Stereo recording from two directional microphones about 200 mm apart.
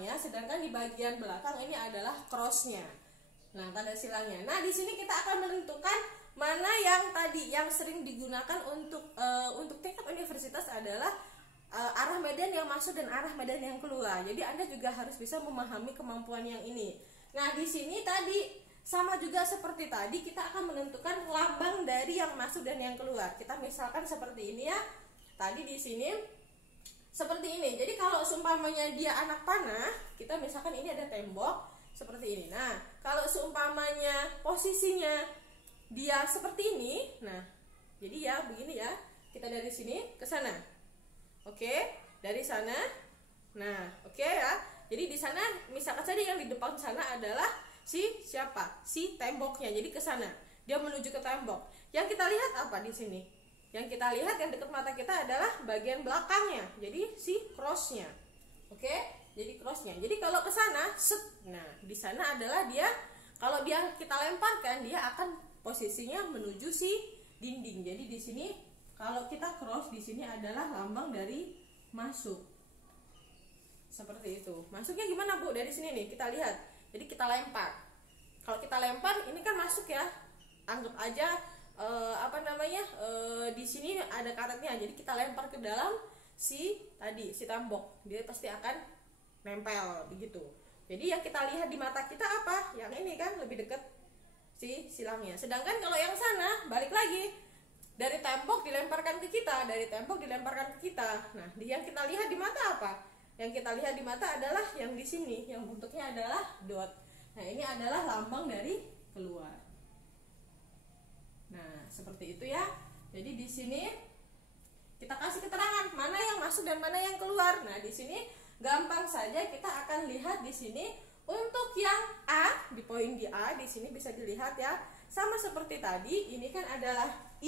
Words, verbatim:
Ya, sedangkan di bagian belakang ini adalah crossnya. Nah, tanda silangnya. Nah, di sini kita akan menentukan mana yang tadi yang sering digunakan untuk uh, untuk tingkat universitas adalah uh, arah medan yang masuk dan arah medan yang keluar. Jadi Anda juga harus bisa memahami kemampuan yang ini. Nah, di sini tadi sama juga seperti tadi, kita akan menentukan lambang dari yang masuk dan yang keluar. Kita misalkan seperti ini ya. Tadi di sini seperti ini. Jadi kalau seumpamanya dia anak panah, kita misalkan ini ada tembok seperti ini. Nah, kalau seumpamanya posisinya dia seperti ini, nah, jadi ya begini ya. Kita dari sini ke sana. Oke, dari sana. Nah, oke ya. Jadi di sana misalkan saja yang di depan sana adalah si siapa? Si temboknya. Jadi ke sana. Dia menuju ke tembok. Yang kita lihat apa di sini? Yang kita lihat yang dekat mata kita adalah bagian belakangnya. Jadi si crossnya. Oke? Jadi crossnya. Jadi kalau ke sana, set. Nah, di sana adalah dia, kalau dia kita lemparkan, dia akan posisinya menuju si dinding. Jadi di sini kalau kita cross, di sini adalah lambang dari masuk. Seperti itu. Masuknya gimana, Bu? Dari sini nih kita lihat. Jadi kita lempar. Kalau kita lempar, ini kan masuk ya. Anggap aja Uh, apa namanya uh, di sini ada karetnya, jadi kita lempar ke dalam si tadi si tembok, dia pasti akan nempel begitu. Jadi yang kita lihat di mata kita apa? Yang ini kan lebih dekat si silangnya. Sedangkan kalau yang sana balik lagi, dari tembok dilemparkan ke kita, dari tembok dilemparkan ke kita. Nah, yang kita lihat di mata apa? Yang kita lihat di mata adalah yang di sini, yang bentuknya adalah dot. Nah, ini adalah lambang dari keluar. Nah, seperti itu ya. Jadi di sini kita kasih keterangan mana yang masuk dan mana yang keluar. Nah, di sini gampang saja kita akan lihat di sini untuk yang A, di poin di A di sini bisa dilihat ya. Sama seperti tadi, ini kan adalah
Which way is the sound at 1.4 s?
20° right (ahead or behind).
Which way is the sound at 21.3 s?
10° right (ahead or behind).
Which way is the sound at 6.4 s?
10° right (ahead or behind).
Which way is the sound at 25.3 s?
10° right (ahead or behind).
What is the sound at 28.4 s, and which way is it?
A woman's voice, 15° right (ahead or behind).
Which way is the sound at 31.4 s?
15° right (ahead or behind).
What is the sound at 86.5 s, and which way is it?
A woman's voice, 5° right (ahead or behind).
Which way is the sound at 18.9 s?
15° right (ahead or behind).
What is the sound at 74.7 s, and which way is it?
A woman's voice, 10° right (ahead or behind).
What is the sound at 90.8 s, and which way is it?
A woman's voice, 5° right (ahead or behind).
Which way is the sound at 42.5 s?
Centre (ahead or behind).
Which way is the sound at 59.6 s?
10° right (ahead or behind).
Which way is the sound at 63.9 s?
5° right (ahead or behind).